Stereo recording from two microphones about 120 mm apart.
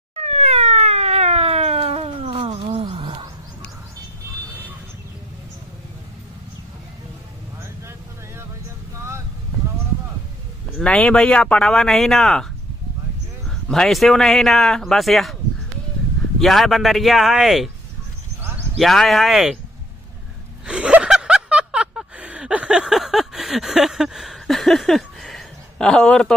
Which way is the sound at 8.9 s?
25° right (ahead or behind).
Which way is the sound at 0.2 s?
60° right (ahead or behind).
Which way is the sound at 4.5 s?
15° right (ahead or behind).